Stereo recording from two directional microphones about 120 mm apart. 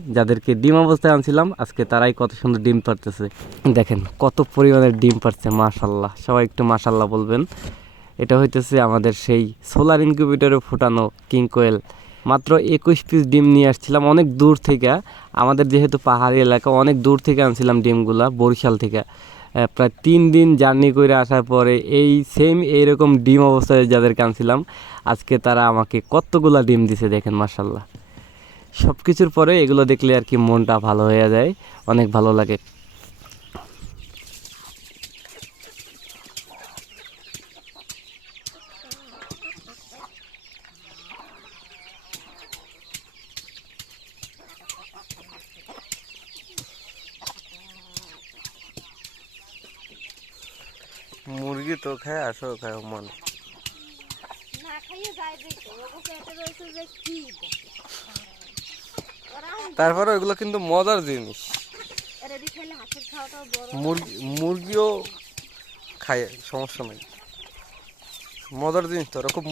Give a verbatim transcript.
যাদেরকে ডিম অবস্থায় আনছিলাম আজকে তারাই কত সুন্দর ডিম পারতেছে। দেখেন কত পরিমাণে ডিম পারছে, মাশাল্লাহ। সবাই একটু মাশাল্লাহ বলবেন। এটা হইতেছে আমাদের সেই সোলার ইনকিউবেটরে ফুটানো কিং কোয়েল। মাত্র একুশ পিস ডিম নিয়ে আসছিলাম অনেক দূর থেকে। আমাদের যেহেতু পাহাড়ি এলাকা, অনেক দূর থেকে আনছিলাম ডিমগুলা, বরিশাল থেকে। প্রায় তিন দিন জার্নি করে আসার পরে এই সেম এইরকম ডিম অবস্থায় যাদেরকে আনছিলাম আজকে তারা আমাকে কতগুলা ডিম দিছে দেখেন, মাশাল্লাহ। সব কিছুর পরে এগুলো দেখলে আর কি মনটা ভালো হয়ে যায়, অনেক ভালো লাগে। মুরগি তো খায়, আসো খায় মন না খাইয়ে যায় দেখো ওগো পেটে রইছে যে কি। তারপরে ওগুলো কিন্তু মজার জিনিস। এর দি খেলে হাঁসের খাওয়াটাও বড়, মুরগি মুরগিও খায়, সমস্যা নাই, মজার জিনিস তো।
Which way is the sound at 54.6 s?
90° right.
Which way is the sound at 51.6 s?
15° left (ahead or behind).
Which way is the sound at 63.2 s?
10° left (ahead or behind).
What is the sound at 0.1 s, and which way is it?
Speech, 30° right (ahead or behind).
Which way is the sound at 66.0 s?
5° left (ahead or behind).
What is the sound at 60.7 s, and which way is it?
Speech, 5° left (ahead or behind).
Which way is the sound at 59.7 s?
5° right (ahead or behind).